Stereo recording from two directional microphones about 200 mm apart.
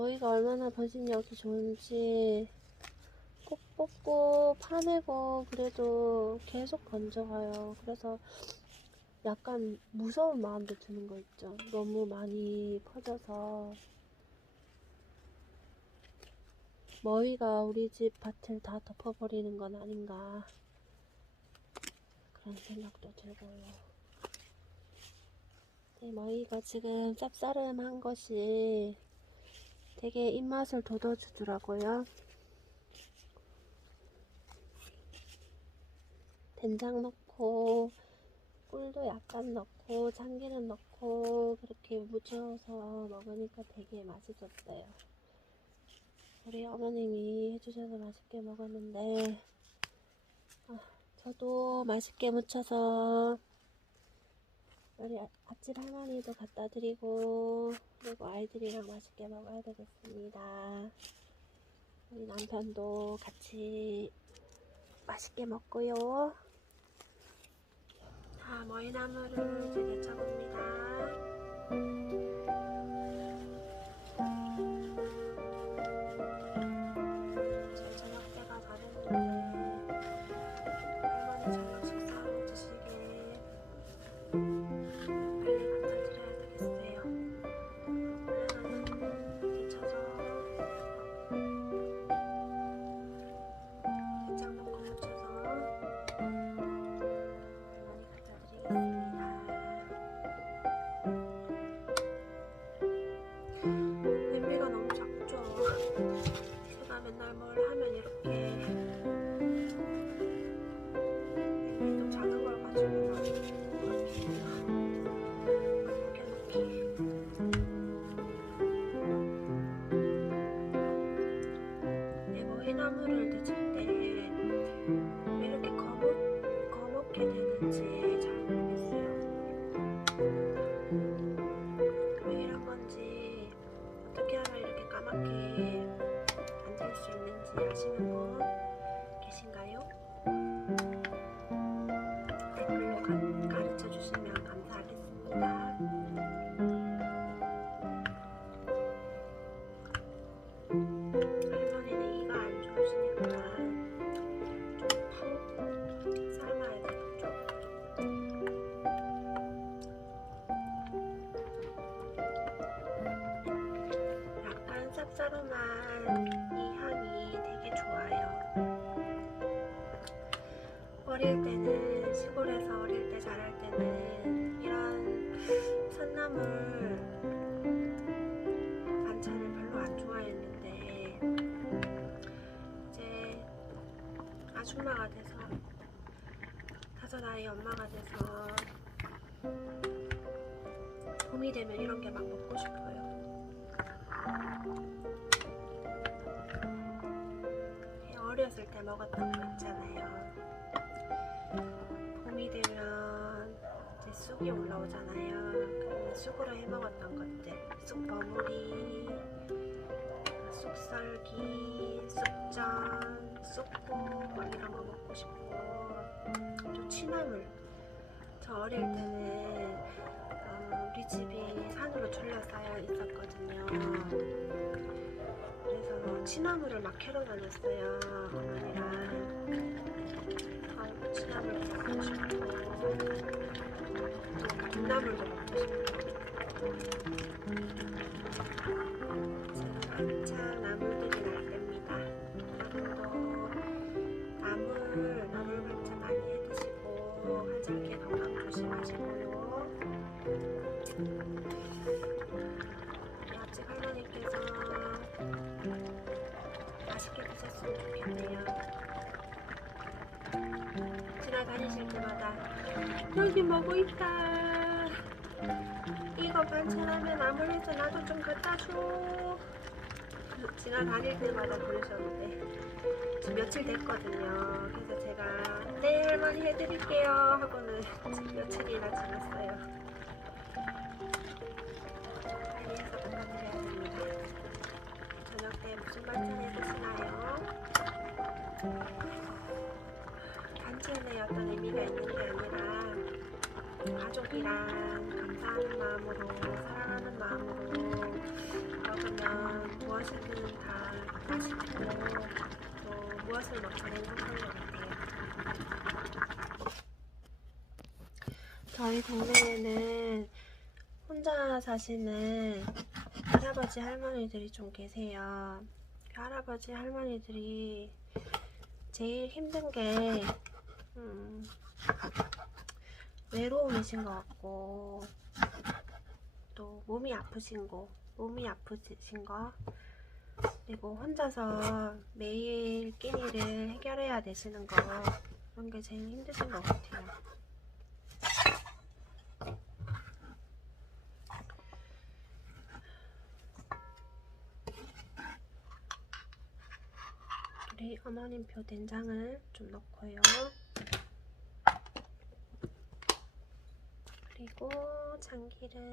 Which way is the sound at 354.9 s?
15° left (ahead or behind).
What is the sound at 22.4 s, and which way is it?
Speech, 30° right (ahead or behind).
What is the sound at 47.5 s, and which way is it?
Speech, 25° right (ahead or behind).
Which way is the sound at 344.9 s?
15° right (ahead or behind).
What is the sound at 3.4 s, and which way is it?
Chicken, 30° right (ahead or behind).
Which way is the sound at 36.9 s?
20° right (ahead or behind).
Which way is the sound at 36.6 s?
20° right (ahead or behind).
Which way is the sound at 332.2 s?
5° left (ahead or behind).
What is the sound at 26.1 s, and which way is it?
Speech, 25° right (ahead or behind).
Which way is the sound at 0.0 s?
20° right (ahead or behind).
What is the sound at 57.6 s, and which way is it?
Speech, 15° right (ahead or behind).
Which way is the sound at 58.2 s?
30° right (ahead or behind).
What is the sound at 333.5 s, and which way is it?
Speech, 5° left (ahead or behind).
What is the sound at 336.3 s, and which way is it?
Chopping, 15° right (ahead or behind).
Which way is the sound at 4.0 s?
20° right (ahead or behind).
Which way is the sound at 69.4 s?
5° right (ahead or behind).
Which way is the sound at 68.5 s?
10° right (ahead or behind).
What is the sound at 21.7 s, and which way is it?
Keys jangling, centre (ahead or behind).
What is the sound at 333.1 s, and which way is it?
Music, 10° right (ahead or behind).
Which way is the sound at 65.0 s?
15° right (ahead or behind).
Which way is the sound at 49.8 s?
5° right (ahead or behind).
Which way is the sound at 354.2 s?
5° left (ahead or behind).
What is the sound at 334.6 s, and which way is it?
Chopping, 15° right (ahead or behind).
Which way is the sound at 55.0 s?
25° right (ahead or behind).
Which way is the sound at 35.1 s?
35° right (ahead or behind).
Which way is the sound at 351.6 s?
15° left (ahead or behind).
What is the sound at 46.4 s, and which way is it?
Speech, 30° right (ahead or behind).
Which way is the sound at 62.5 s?
25° right (ahead or behind).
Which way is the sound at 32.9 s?
30° right (ahead or behind).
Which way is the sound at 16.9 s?
25° right (ahead or behind).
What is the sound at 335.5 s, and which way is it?
A woman's voice, 5° left (ahead or behind).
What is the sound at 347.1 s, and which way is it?
Speech, centre (ahead or behind).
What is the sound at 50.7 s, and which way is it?
Speech, 20° right (ahead or behind).